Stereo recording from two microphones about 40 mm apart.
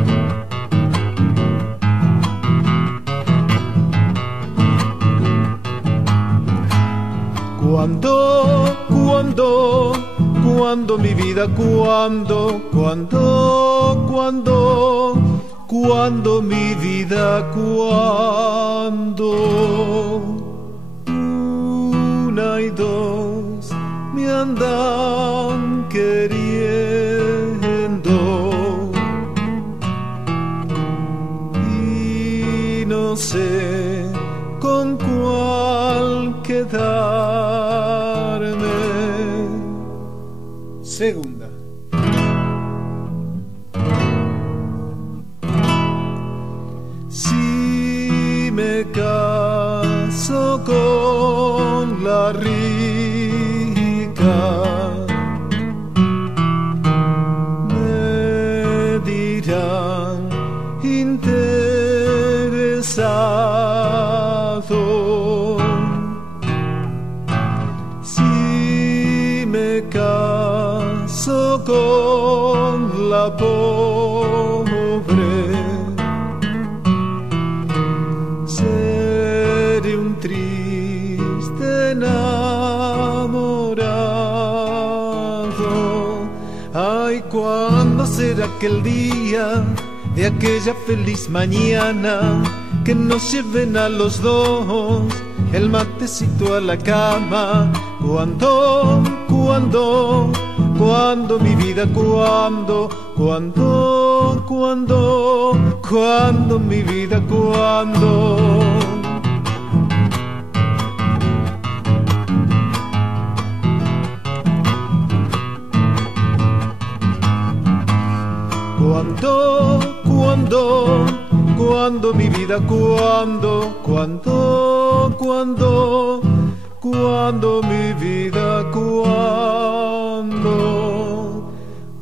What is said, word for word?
Cuando, cuando, cuando mi vida, cuando, cuando, cuando, cuando mi vida, cuando. Una y dos me andan queriendo y no sé con cuál quedarme. Segunda. Si me caso con la rica, me dirán interesado. Si me caso con la pobre, seré un triste enamorado. Ay, ¿cuándo será aquel día de aquella feliz mañana que nos lleven a los dos el matecito a la cama? Cuando, cuando, cuando mi vida, cuando, cuando, cuando, cuando mi vida, cuando. Cuando, cuando, cuando mi vida, cuando, cuando, cuando, cuando mi vida, cuando.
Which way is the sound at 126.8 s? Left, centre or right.
Centre.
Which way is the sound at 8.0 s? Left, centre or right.
Centre.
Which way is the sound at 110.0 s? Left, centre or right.
Centre.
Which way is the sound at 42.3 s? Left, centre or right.
Centre.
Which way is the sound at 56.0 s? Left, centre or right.
Centre.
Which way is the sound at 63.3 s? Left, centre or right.
Centre.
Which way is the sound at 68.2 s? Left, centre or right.
Centre.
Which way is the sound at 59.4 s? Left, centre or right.
Centre.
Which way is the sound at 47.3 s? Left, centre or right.
Centre.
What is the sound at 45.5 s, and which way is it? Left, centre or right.
Music, centre.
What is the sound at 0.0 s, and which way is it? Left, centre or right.
Music, left.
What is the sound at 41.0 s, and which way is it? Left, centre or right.
Music, centre.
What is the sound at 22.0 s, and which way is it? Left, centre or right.
Music, centre.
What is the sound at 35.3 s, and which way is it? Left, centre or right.
Music, centre.